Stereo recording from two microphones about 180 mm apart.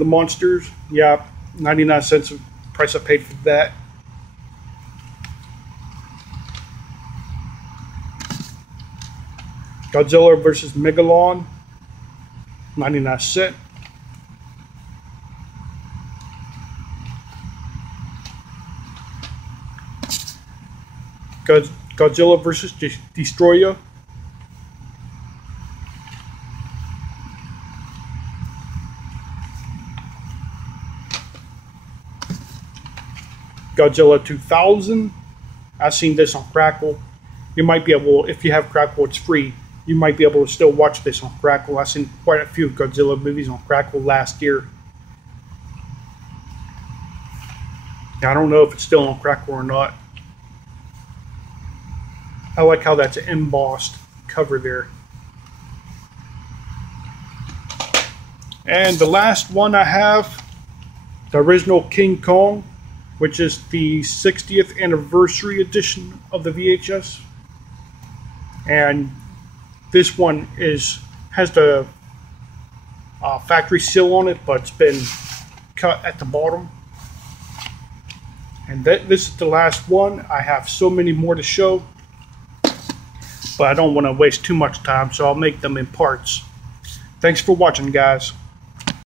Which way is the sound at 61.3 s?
10° left (ahead or behind).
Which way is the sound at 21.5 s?
10° left (ahead or behind).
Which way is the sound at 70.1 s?
10° left (ahead or behind).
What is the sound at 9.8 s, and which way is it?
Speech, 10° left (ahead or behind).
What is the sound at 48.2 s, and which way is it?
Speech, 10° left (ahead or behind).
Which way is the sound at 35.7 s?
10° left (ahead or behind).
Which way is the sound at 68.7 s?
15° left (ahead or behind).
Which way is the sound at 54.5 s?
10° left (ahead or behind).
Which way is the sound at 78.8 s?
10° left (ahead or behind).